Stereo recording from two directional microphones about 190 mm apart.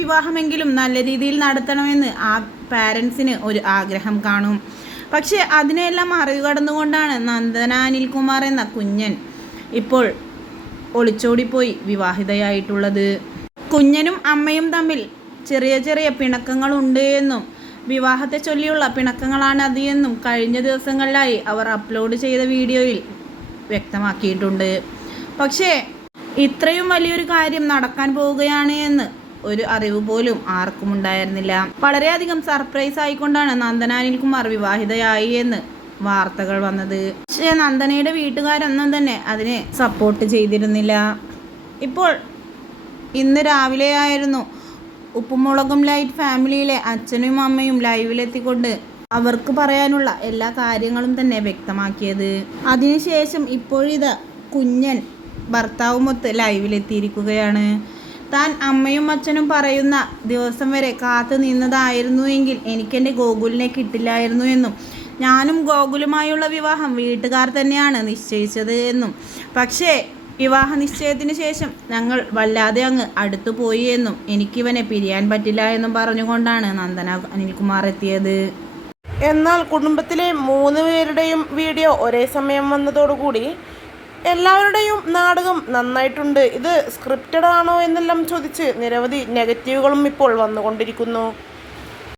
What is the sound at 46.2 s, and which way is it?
A woman's voice, 10° right (ahead or behind).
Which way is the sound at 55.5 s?
Centre (ahead or behind).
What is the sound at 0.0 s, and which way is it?
A woman's voice, 10° left (ahead or behind).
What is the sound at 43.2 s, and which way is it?
A woman's voice, centre (ahead or behind).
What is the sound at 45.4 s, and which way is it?
A woman's voice, 10° right (ahead or behind).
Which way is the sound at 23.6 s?
5° left (ahead or behind).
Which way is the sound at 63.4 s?
5° right (ahead or behind).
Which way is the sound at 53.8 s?
35° right (ahead or behind).